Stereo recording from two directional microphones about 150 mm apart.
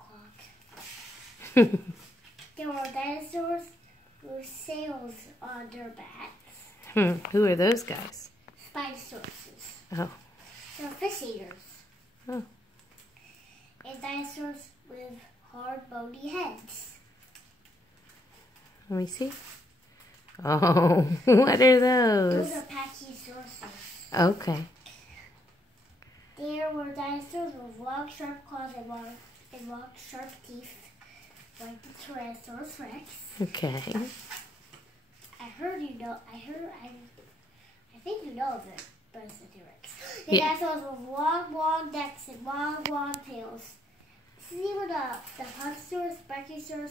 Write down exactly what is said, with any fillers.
There were dinosaurs with sails on their backs. Hmm. Who are those guys? Spinosauruses. Oh. They're fish eaters. Oh. And dinosaurs with hard, bony heads. Let me see. Oh, what are those? Those are Pachysauruses. Okay. There were dinosaurs with long, sharp claws and long, and long sharp teeth, like the Tyrannosaurus Rex. Okay. I heard you know. I heard. I. I think you know of it, but it's a T-Rex. The yeah. dinosaurs with long, long necks and long, long tails. See what the the Huntosaurus, Brachiosaurus,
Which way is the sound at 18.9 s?
25° left (ahead or behind).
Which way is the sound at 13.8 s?
20° left (ahead or behind).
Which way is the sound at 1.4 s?
15° left (ahead or behind).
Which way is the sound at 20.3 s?
20° left (ahead or behind).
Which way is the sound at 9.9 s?
25° left (ahead or behind).